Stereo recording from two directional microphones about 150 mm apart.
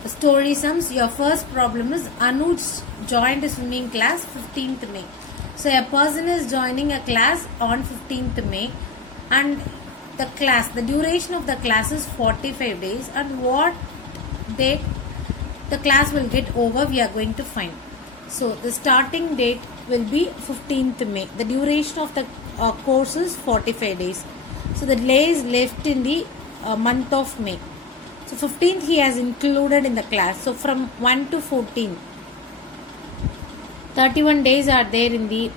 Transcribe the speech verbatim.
Story sums. Your first problem is Anuj joined a swimming class fifteenth May. So a person is joining a class on fifteenth May and the class, the duration of the class is forty-five days, and what date the class will get over we are going to find. So the starting date will be fifteenth May. The duration of the uh, course is forty-five days. So the day is left in the uh, month of May. So fifteenth he has included in the class. So from one to fourteen, thirty-one days are there in the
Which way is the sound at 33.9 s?
40° left (ahead or behind).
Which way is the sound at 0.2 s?
60° left (ahead or behind).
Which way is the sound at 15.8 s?
65° left (ahead or behind).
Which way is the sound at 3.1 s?
60° left (ahead or behind).